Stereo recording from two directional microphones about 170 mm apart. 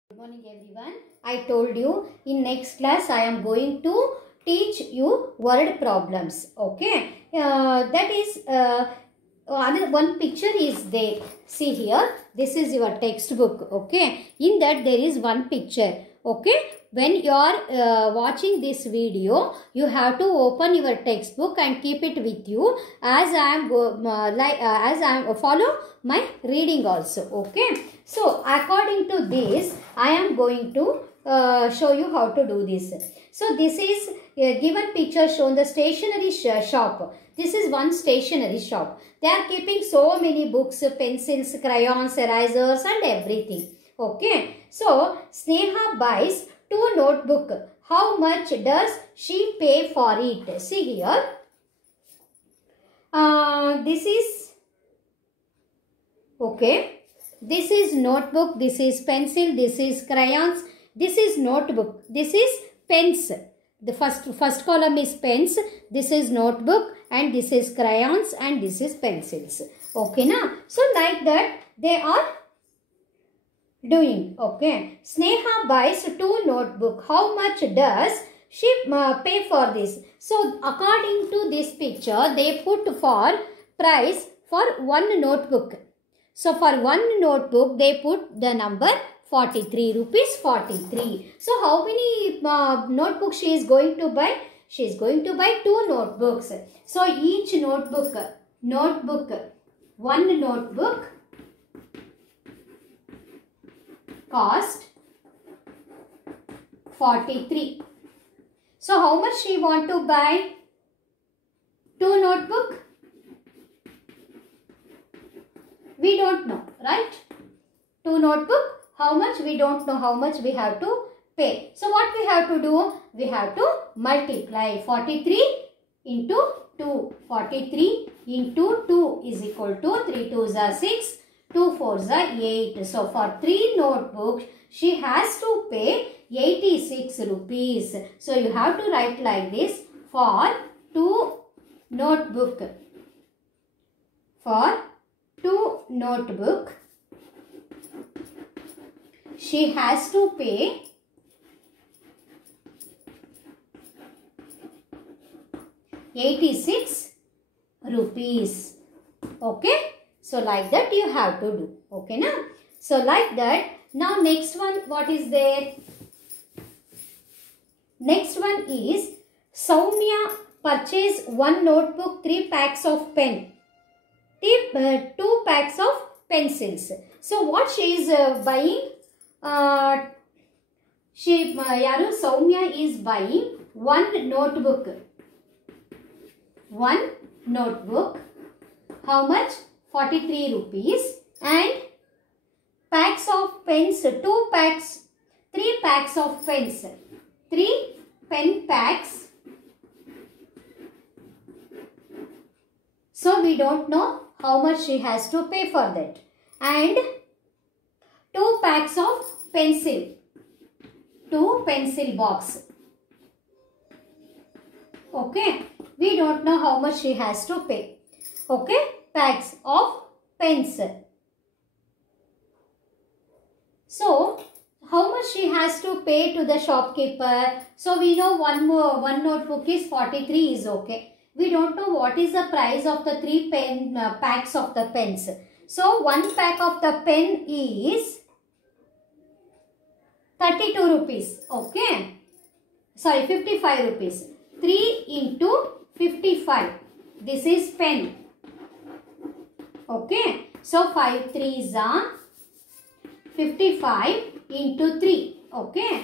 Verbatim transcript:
Good morning everyone. I told you in next class I am going to teach you word problems. Okay. Uh, that is uh, one picture is there. See here. This is your textbook. Okay. In that there is one picture. Okay. When you are uh, watching this video, you have to open your textbook and keep it with you as I am go, uh, like uh, as I am follow my reading also. Okay. So according to this, I am going to uh, show you how to do this. So this is a given picture shown the stationery sh shop. This is one stationery shop. They are keeping so many books, pencils, crayons, erasers and everything. Okay. So Sneha buys two notebook. How much does she pay for it? See here. Uh, this is okay. This is notebook. This is pencil. This is crayons. This is notebook. This is pens. The first first column is pens. This is notebook and this is crayons and this is pencils. Okay, na? So like that they are doing. Okay. Sneha buys two notebook. How much does she uh, pay for this? So according to this picture, they put for price for one notebook. So for one notebook, they put the number forty-three rupees forty-three. So how many uh, notebooks she is going to buy? She is going to buy two notebooks. So each notebook, notebook, one notebook cost forty-three. So how much she want to buy? Two notebook? We don't know, right? Two notebook, how much? We don't know how much we have to pay. So what we have to do? We have to multiply forty-three into two. forty-three into two is equal to three twos are six. two fours are eight. So for three notebooks, she has to pay eighty-six rupees. So you have to write like this. For two notebook. For two notebook, she has to pay eighty-six rupees. Okay. So like that you have to do. Okay na? So like that. Now next one, what is there? Next one is Soumya purchase one notebook, three packs of pen, two packs of pencils. So what she is uh, buying? Uh, she, uh, yaru, Soumya is buying one notebook. One notebook. How much? forty-three rupees. And packs of pens, two packs, three packs of pens, three pen packs. So we don't know how much she has to pay for that. And two packs of pencil, two pencil box. Okay, we don't know how much she has to pay. Okay. Packs of pens. So, how much she has to pay to the shopkeeper? So, we know one more, one notebook is forty-three is okay. We don't know what is the price of the three pen uh, packs of the pens. So, one pack of the pen is thirty-two rupees. Okay. Sorry, fifty-five rupees. three into fifty-five. This is pen. Okay, so five threes are fifty-five into three. Okay,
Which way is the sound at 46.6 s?
15° left (ahead or behind).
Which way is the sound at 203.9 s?
20° left (ahead or behind).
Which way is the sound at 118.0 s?
15° left (ahead or behind).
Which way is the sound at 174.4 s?
15° left (ahead or behind).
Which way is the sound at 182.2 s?
15° left (ahead or behind).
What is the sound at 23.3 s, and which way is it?
A woman's voice, 25° left (ahead or behind).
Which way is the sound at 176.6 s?
15° left (ahead or behind).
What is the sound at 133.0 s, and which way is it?
A woman's voice, 20° left (ahead or behind).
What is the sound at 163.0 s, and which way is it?
A child's voice, 15° left (ahead or behind).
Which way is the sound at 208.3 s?
15° left (ahead or behind).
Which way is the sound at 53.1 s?
15° left (ahead or behind).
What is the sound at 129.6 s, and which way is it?
A woman's voice, 20° left (ahead or behind).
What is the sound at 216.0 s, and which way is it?
A woman's voice, 20° left (ahead or behind).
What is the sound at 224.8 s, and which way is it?
A woman's voice, 15° left (ahead or behind).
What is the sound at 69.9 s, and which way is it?
A woman's voice, 5° left (ahead or behind).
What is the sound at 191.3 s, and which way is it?
A child's voice, 10° left (ahead or behind).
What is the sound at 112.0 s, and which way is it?
A woman's voice, 20° left (ahead or behind).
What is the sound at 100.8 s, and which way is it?
A woman's voice, 15° left (ahead or behind).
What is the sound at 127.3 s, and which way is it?
A woman's voice, 15° left (ahead or behind).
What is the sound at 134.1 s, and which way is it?
A woman's voice, 15° left (ahead or behind).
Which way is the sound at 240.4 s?
15° left (ahead or behind).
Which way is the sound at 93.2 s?
20° left (ahead or behind).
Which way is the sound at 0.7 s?
20° left (ahead or behind).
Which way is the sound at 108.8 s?
15° left (ahead or behind).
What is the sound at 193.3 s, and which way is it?
A woman's voice, 10° left (ahead or behind).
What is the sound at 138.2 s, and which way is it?
A woman's voice, 10° left (ahead or behind).